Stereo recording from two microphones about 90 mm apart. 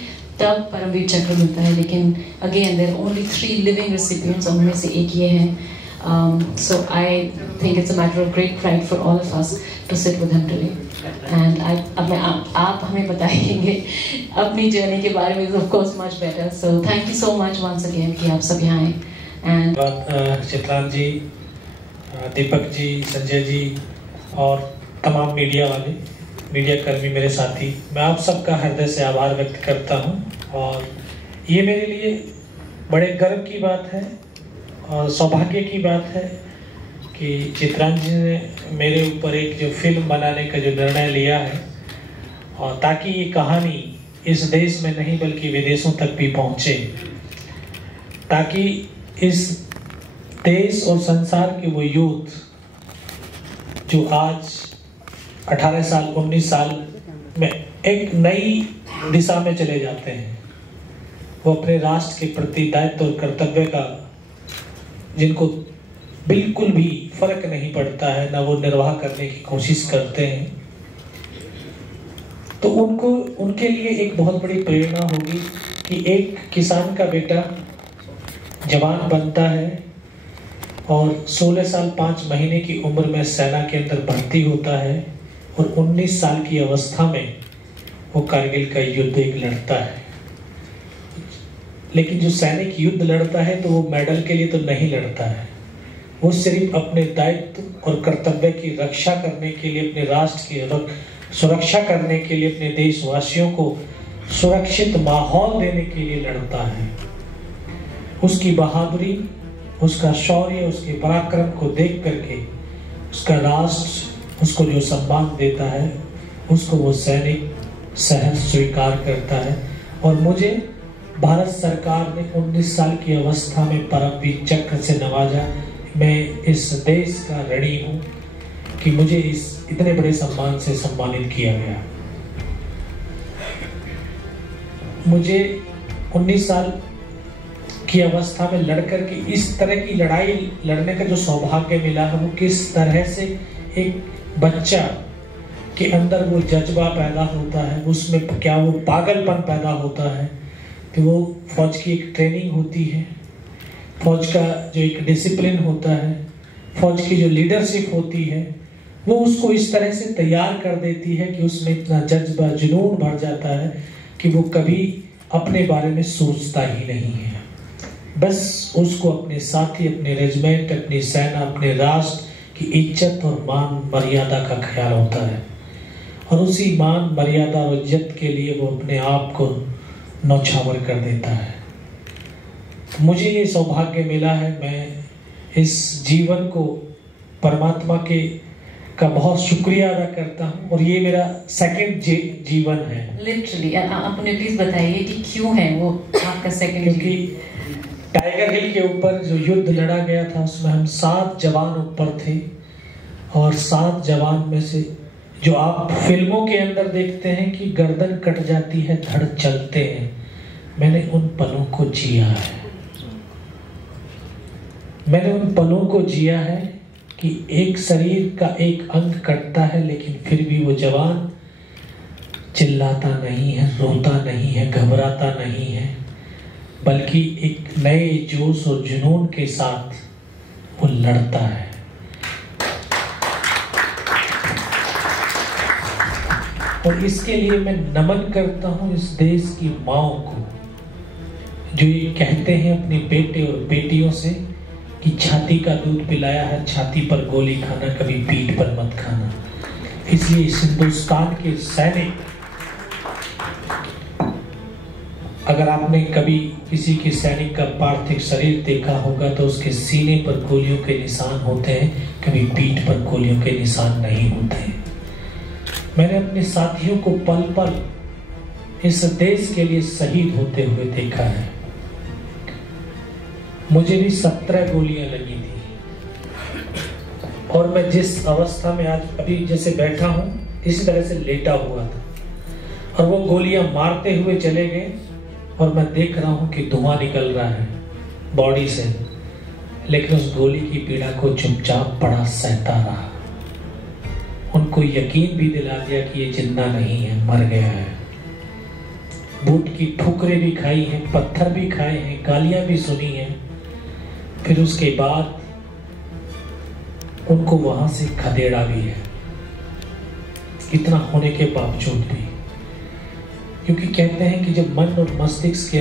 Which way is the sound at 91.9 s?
25° right (ahead or behind).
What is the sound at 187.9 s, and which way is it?
A woman's voice, 30° right (ahead or behind).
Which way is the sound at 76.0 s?
25° right (ahead or behind).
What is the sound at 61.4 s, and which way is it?
A man's voice, 30° right (ahead or behind).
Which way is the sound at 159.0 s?
25° right (ahead or behind).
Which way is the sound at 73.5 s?
30° right (ahead or behind).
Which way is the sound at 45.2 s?
20° right (ahead or behind).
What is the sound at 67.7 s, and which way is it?
Speech, 25° right (ahead or behind).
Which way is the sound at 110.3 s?
35° right (ahead or behind).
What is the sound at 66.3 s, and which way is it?
A man's voice, 25° right (ahead or behind).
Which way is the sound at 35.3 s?
25° right (ahead or behind).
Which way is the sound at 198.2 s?
30° right (ahead or behind).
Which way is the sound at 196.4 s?
25° right (ahead or behind).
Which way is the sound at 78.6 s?
30° right (ahead or behind).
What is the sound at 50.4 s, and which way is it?
A man's voice, 20° right (ahead or behind).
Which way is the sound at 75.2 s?
60° left (ahead or behind).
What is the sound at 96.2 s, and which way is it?
A man's voice, 25° right (ahead or behind).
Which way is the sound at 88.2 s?
25° right (ahead or behind).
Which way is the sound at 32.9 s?
25° right (ahead or behind).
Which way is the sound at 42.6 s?
25° right (ahead or behind).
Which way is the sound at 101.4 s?
25° right (ahead or behind).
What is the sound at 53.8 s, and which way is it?
Speech, 30° right (ahead or behind).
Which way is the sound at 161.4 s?
25° right (ahead or behind).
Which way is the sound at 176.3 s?
25° right (ahead or behind).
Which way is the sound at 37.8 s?
20° right (ahead or behind).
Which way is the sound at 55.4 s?
25° right (ahead or behind).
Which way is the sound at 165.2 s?
25° right (ahead or behind).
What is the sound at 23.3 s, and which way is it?
A man's voice, 25° right (ahead or behind).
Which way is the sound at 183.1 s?
25° right (ahead or behind).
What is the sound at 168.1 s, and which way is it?
A woman's voice, 25° right (ahead or behind).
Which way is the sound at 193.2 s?
25° right (ahead or behind).